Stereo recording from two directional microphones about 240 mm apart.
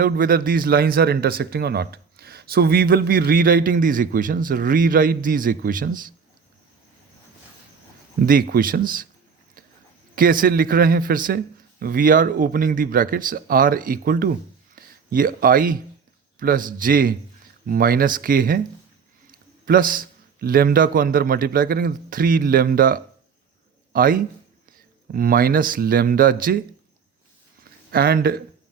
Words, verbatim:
out whether these lines are intersecting or not. So we will be rewriting these equations. Rewrite these equations. The equations. कैसे लिख रहे हैं फिर से? We are opening the brackets. R equal to ये I plus J minus K है, plus lambda को अंदर मल्टीप्लाई करेंगे three lambda I minus lambda J and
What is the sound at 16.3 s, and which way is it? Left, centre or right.
A man's voice, right.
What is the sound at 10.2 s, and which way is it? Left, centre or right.
Speech, right.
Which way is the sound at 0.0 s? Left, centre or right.
Right.